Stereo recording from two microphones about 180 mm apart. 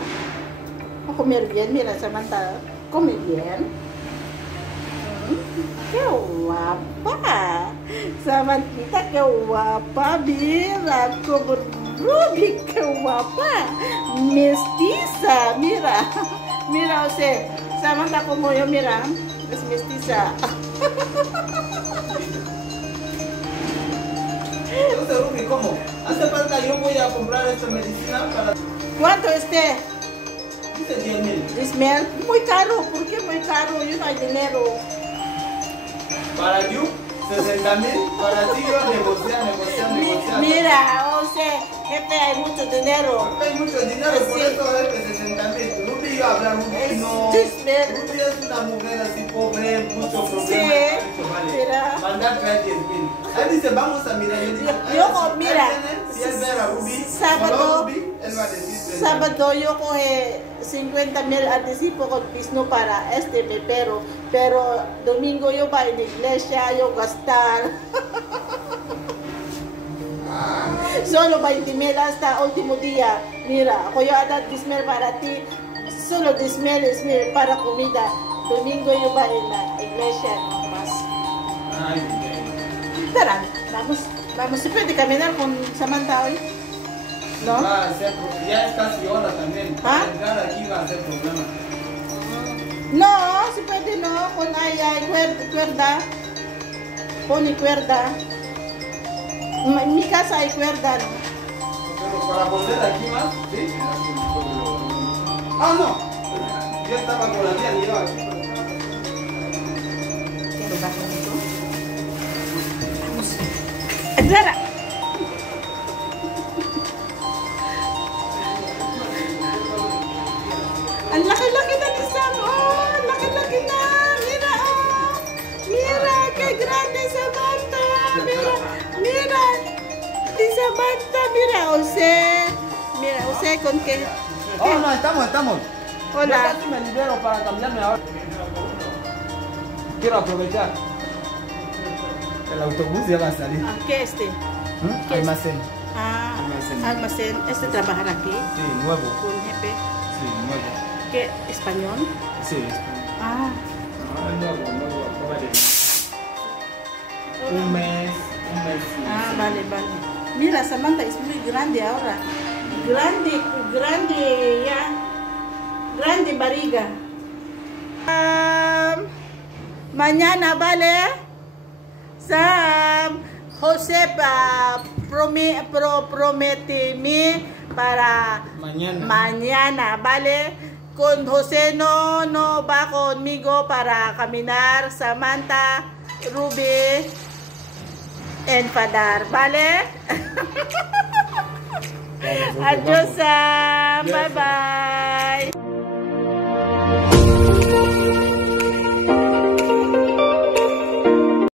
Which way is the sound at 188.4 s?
15° right (ahead or behind).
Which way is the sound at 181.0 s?
20° right (ahead or behind).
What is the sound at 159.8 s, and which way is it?
Speech, 50° right (ahead or behind).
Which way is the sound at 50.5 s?
15° right (ahead or behind).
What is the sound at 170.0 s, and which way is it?
A woman's voice, 15° right (ahead or behind).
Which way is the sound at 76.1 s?
20° right (ahead or behind).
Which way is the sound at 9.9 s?
15° right (ahead or behind).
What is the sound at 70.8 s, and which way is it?
A woman's voice, 20° right (ahead or behind).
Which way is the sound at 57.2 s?
15° right (ahead or behind).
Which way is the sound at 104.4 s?
40° right (ahead or behind).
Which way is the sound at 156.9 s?
45° right (ahead or behind).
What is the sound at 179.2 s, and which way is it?
A woman's voice, 15° right (ahead or behind).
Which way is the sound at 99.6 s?
20° right (ahead or behind).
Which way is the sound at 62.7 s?
20° right (ahead or behind).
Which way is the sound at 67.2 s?
20° right (ahead or behind).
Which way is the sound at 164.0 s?
45° right (ahead or behind).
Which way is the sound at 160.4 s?
10° right (ahead or behind).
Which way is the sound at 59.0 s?
20° right (ahead or behind).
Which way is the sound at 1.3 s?
20° right (ahead or behind).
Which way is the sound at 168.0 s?
15° right (ahead or behind).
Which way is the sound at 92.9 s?
20° right (ahead or behind).